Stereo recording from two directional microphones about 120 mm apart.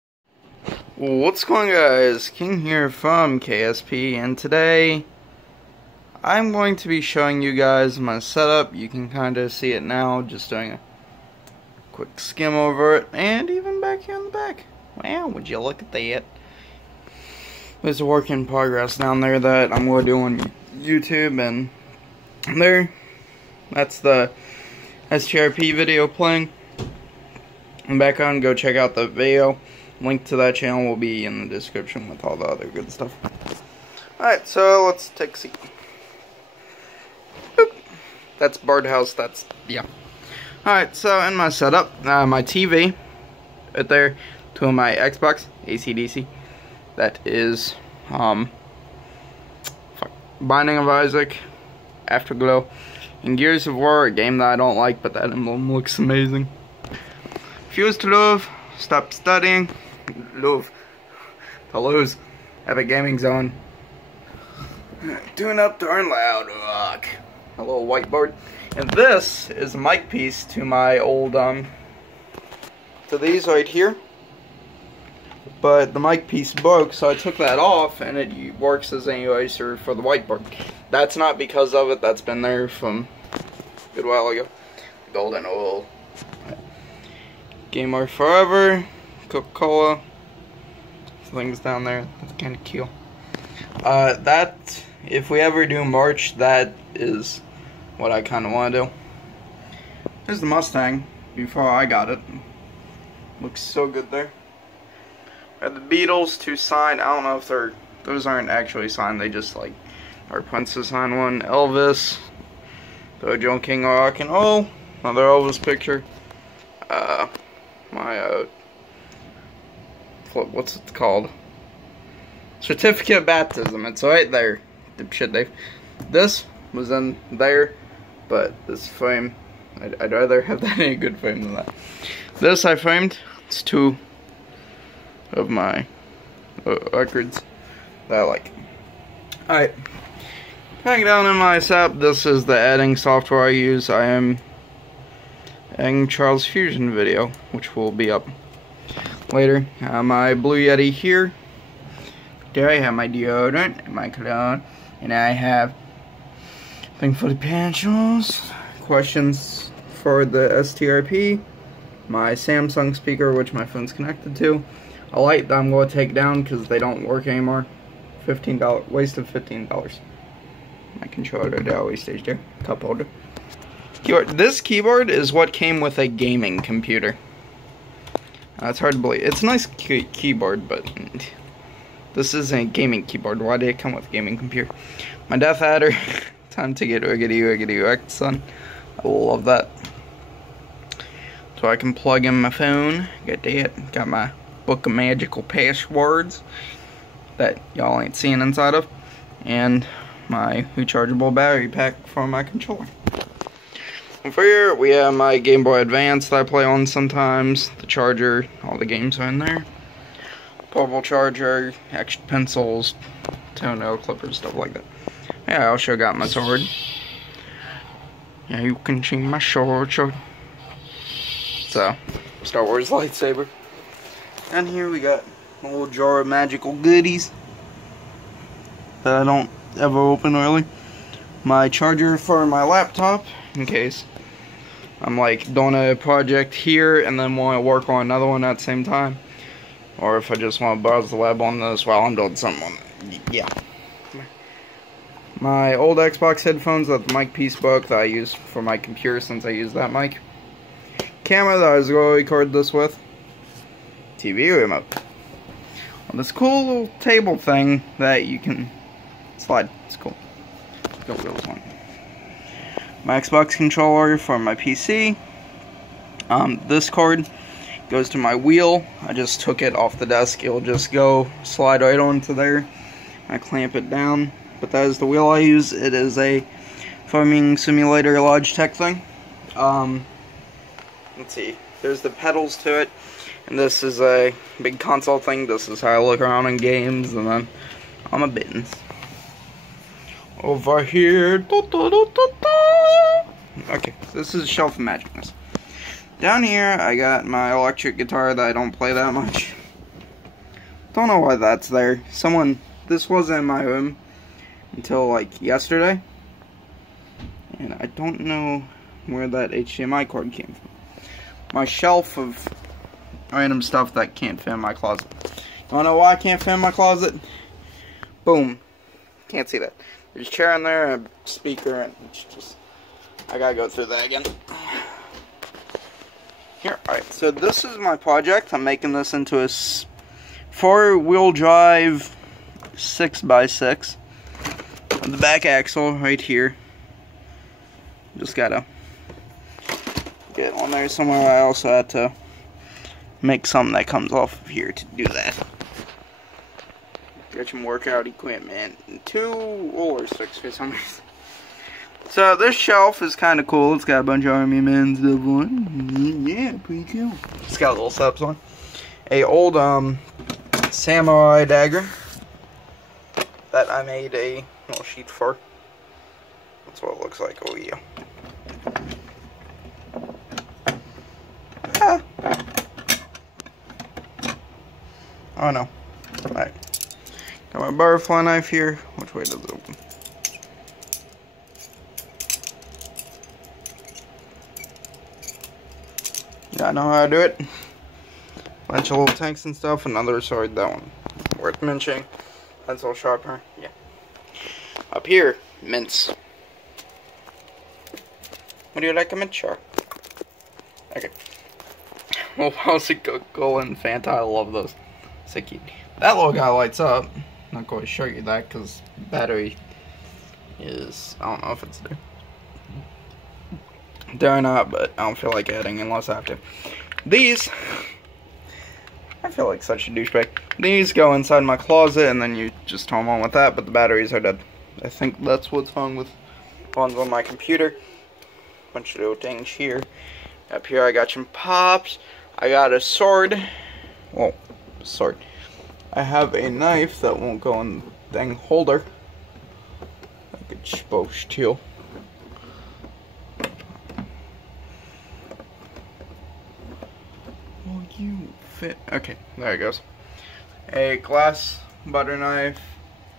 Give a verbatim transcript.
What's going on, guys? King here from K S P, and today I'm going to be showing you guys my setup. You can kind of see it now, just doing a quick skim over it, and even back here in the back. Wow, would you look at that? There's a work in progress down there that I'm going to do on YouTube, and there, that's the S T R P video playing. And back on, go check out the video. Link to that channel will be in the description with all the other good stuff. Alright, so let's take a seat. Boop. That's birdhouse, that's, yeah. Alright, so in my setup, uh, my T V, right there, to my Xbox, A C D C, that is, um, fuck, Binding of Isaac, Afterglow, and Gears of War, a game that I don't like, but that emblem looks amazing. Fuse to Louvre, Stop Studying, Louvre, Toulouse, Epic Gaming Zone, Tune Up Darn Loud, rock, a little whiteboard, and this is a mic piece to my old, um, to these right here, but the mic piece broke, so I took that off, and it works as an eraser for the whiteboard. That's not because of it, that's been there from a good while ago. Golden oil. Gamer Forever, Coca-Cola, things down there, that's kind of cute. Uh, that, if we ever do merch, that is what I kind of want to do. Here's the Mustang, before I got it. Looks so good there. I have the Beatles to sign, I don't know if they're, those aren't actually signed, they just like, are prints to sign one. Elvis, the Joe King of Rock and Roll, another Elvis picture. Uh, my, uh, what's it called? Certificate of Baptism. It's right there. Dipshit Dave. This was in there, but this frame, I'd, I'd rather have that in a good frame than that. This I framed. It's two of my uh, records that I like. Alright. Hang down in my setup. This is the editing software I use. I am and Charles Fusion video, which will be up later. Uh, my Blue Yeti here. There I have my deodorant and my cologne, and I have thing for the pencils, questions for the S T R P, my Samsung speaker, which my phone's connected to, a light that I'm going to take down because they don't work anymore. fifteen dollars, wasted fifteen dollars. My controller, they always stays there. Cup holder. Keyboard. This keyboard is what came with a gaming computer. Uh, it's hard to believe. It's a nice key keyboard, but this isn't a gaming keyboard. Why did it come with a gaming computer? My Death Adder. Time to get riggedy riggedy wrecked, son. I love that. So I can plug in my phone. Got that. Got my book of magical passwords that y'all ain't seeing inside of. And my rechargeable battery pack for my controller. For here, we have my Game Boy Advance that I play on sometimes, the charger, all the games are in there, portable charger, extra pencils, toenail clippers, stuff like that. Yeah, I also got my sword. Yeah, you can see my sword, sword. So, Star Wars lightsaber. And here we got a little jar of magical goodies that I don't ever open really. My charger for my laptop, in case I'm like doing a project here and then want to work on another one at the same time, or if I just want to browse the web on this while I'm doing something on it. Yeah. my old Xbox headphones that the mic piece broke that I use for my computer since I use that mic. Camera that I was going to record this with. T V remote. On this cool little table thing that you can slide. It's cool. Go wheels on. My Xbox controller for my P C. Um, this cord goes to my wheel. I just took it off the desk. It'll just go slide right onto there. I clamp it down. But that is the wheel I use. It is a farming simulator Logitech thing. Um, let's see. There's the pedals to it. And this is a big console thing. This is how I look around in games. And then on my buttons. Over here. Da, da, da, da, da. Okay, this is Shelf of Magicness. Down here, I got my electric guitar that I don't play that much. Don't know why that's there. Someone, this wasn't in my room until like yesterday. And I don't know where that H D M I cord came from. My shelf of random stuff that can't fit in my closet. Don't know why I can't fit in my closet? Boom. Can't see that. There's a chair in there, a speaker, and it's just, I gotta go through that again. Here, alright, so this is my project. I'm making this into a four-wheel drive six by six. The back axle right here. Just gotta get on there somewhere. I also had to make something that comes off of here to do that. Get some workout equipment. And two roller sticks for some reason. So this shelf is kind of cool. It's got a bunch of Army Men stuff on. Yeah, pretty cool. It's got little steps on. A old um samurai dagger that I made a little sheet for. That's what it looks like. Oh yeah. Ah. Oh no. Alright. Got my butterfly knife here. Which way does it open? Yeah, I know how to do it. Bunch of little tanks and stuff. Another sword, that one worth mentioning. Pencil sharpener, yeah. Up here, mints. Would you like a mint shark? Okay. Well, how's it go? Golden Fanta, I love those. So cute. That little guy lights up. I'm not going to show you that because battery is, I don't know if it's there. Dare not, but I don't feel like adding unless I have to. These, I feel like such a douchebag. These go inside my closet and then you just turn them on with that, but the batteries are dead. I think that's what's wrong with ones on my computer. Bunch of little things here. Up here I got some pops. I got a sword. Whoa, sword. I have a knife that won't go in the dang holder. Like it's supposed to. You fit. Okay, there it goes. A glass butter knife,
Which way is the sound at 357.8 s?
5° right (ahead or behind).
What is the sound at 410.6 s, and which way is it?
Speech, centre (ahead or behind).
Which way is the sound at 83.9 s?
15° left (ahead or behind).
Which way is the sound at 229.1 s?
Centre (ahead or behind).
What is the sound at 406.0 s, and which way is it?
Speech, 5° left (ahead or behind).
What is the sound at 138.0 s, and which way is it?
Speech, 20° left (ahead or behind).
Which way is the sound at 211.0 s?
5° right (ahead or behind).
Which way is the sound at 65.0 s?
25° left (ahead or behind).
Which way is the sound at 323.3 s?
45° left (ahead or behind).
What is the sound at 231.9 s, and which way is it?
Speech, 60° left (ahead or behind).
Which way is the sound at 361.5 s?
Centre (ahead or behind).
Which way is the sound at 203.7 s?
5° right (ahead or behind).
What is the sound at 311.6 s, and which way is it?
Speech, 25° left (ahead or behind).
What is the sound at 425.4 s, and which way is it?
Speech, 10° right (ahead or behind).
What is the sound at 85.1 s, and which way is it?
Speech, centre (ahead or behind).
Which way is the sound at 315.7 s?
55° left (ahead or behind).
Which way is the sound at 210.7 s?
10° left (ahead or behind).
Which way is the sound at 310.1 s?
5° left (ahead or behind).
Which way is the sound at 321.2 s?
45° left (ahead or behind).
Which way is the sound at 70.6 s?
10° right (ahead or behind).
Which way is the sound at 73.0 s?
10° left (ahead or behind).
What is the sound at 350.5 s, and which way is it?
Speech, 20° left (ahead or behind).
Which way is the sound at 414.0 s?
5° left (ahead or behind).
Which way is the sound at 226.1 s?
5° left (ahead or behind).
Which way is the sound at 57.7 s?
10° left (ahead or behind).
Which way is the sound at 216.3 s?
20° left (ahead or behind).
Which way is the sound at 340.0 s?
30° left (ahead or behind).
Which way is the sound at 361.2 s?
20° right (ahead or behind).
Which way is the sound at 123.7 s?
30° right (ahead or behind).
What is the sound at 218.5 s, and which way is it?
Speech, centre (ahead or behind).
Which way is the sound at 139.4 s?
35° left (ahead or behind).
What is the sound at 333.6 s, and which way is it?
Speech, 10° left (ahead or behind).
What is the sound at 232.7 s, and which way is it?
Speech, 10° left (ahead or behind).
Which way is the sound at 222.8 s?
20° right (ahead or behind).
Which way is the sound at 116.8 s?
Centre (ahead or behind).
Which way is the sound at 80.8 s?
5° right (ahead or behind).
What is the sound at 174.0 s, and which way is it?
Speech, 5° right (ahead or behind).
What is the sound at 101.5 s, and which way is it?
Speech, 10° left (ahead or behind).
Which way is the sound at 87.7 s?
Centre (ahead or behind).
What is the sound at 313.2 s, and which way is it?
Speech, centre (ahead or behind).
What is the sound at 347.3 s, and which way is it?
Speech, 20° left (ahead or behind).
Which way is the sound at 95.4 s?
10° left (ahead or behind).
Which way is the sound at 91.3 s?
Centre (ahead or behind).